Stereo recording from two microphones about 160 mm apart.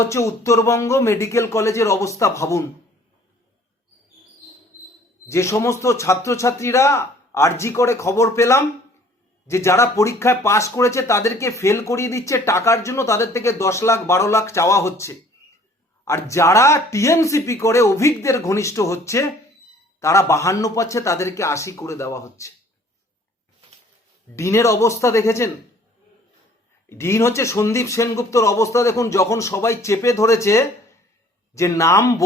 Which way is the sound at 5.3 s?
20° left (ahead or behind).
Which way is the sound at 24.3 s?
20° left (ahead or behind).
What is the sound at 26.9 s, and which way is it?
Speech, 15° left (ahead or behind).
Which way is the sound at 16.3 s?
20° left (ahead or behind).